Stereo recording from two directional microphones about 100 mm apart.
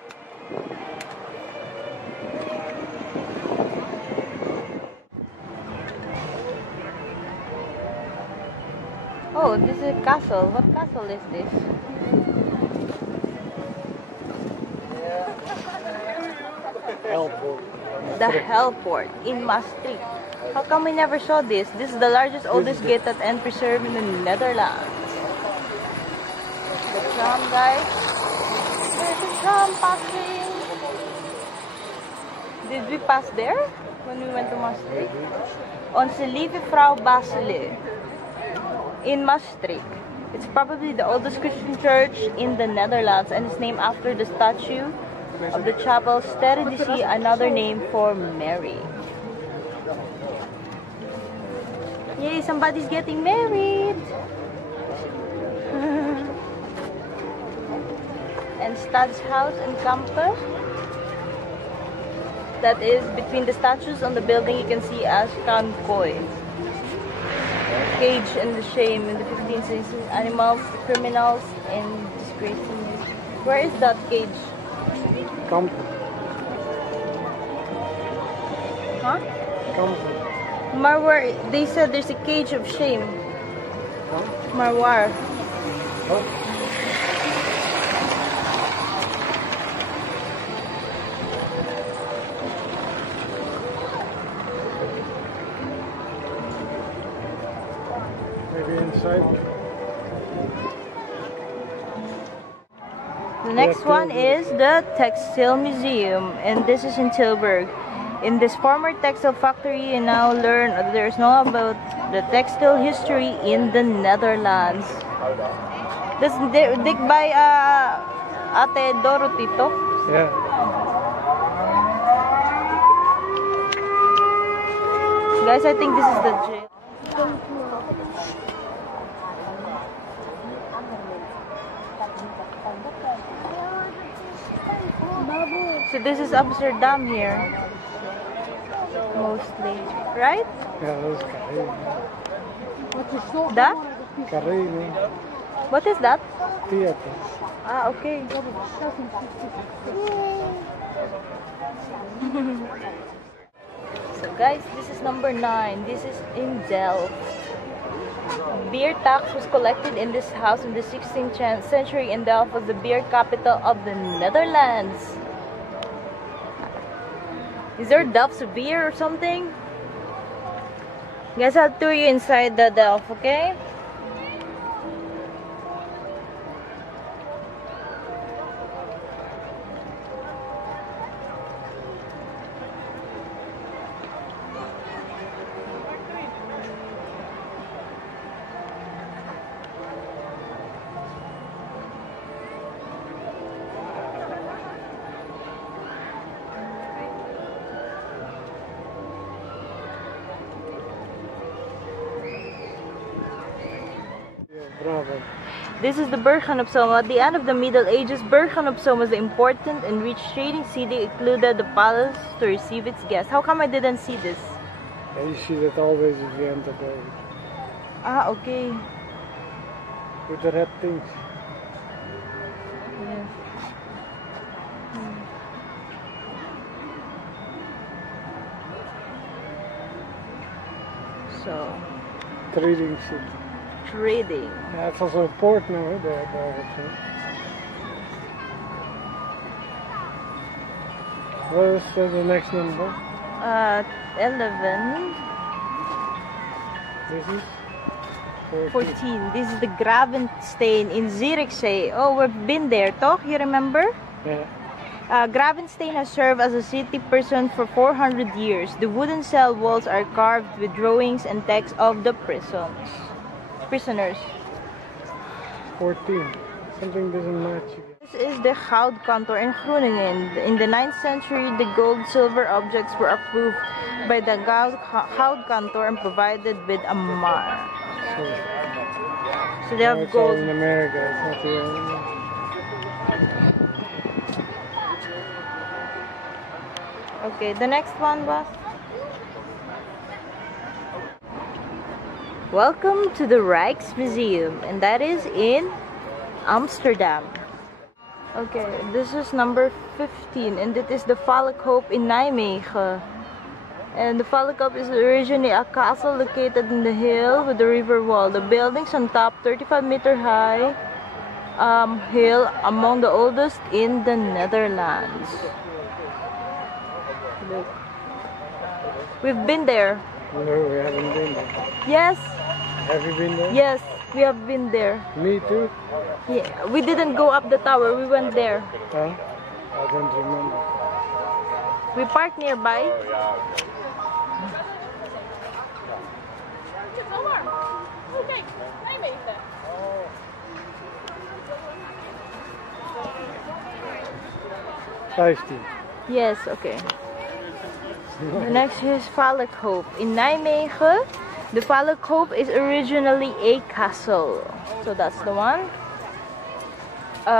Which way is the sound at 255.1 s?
5° left (ahead or behind).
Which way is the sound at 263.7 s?
5° right (ahead or behind).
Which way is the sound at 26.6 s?
35° left (ahead or behind).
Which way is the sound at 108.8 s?
15° left (ahead or behind).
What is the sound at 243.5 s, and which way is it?
Speech, 10° left (ahead or behind).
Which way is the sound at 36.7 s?
10° left (ahead or behind).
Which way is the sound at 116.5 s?
Centre (ahead or behind).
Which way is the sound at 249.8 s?
Centre (ahead or behind).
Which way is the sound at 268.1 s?
25° left (ahead or behind).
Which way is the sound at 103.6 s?
15° left (ahead or behind).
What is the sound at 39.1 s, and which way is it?
A woman's voice, 15° left (ahead or behind).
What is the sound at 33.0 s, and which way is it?
A woman's voice, 5° left (ahead or behind).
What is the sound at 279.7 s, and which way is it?
Speech, 5° left (ahead or behind).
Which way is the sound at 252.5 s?
10° left (ahead or behind).